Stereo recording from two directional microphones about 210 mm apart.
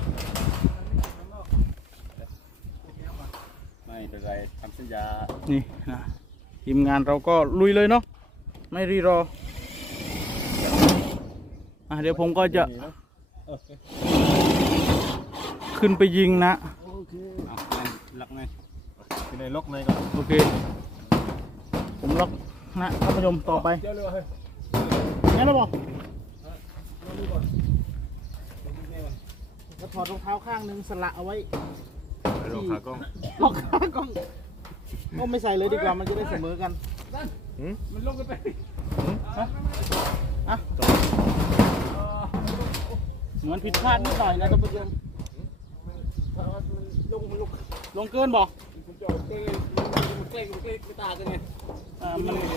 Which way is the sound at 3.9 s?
35° left (ahead or behind).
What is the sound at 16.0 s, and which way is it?
Speech, 5° right (ahead or behind).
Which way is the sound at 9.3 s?
30° left (ahead or behind).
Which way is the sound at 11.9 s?
5° right (ahead or behind).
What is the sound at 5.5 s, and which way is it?
Speech, centre (ahead or behind).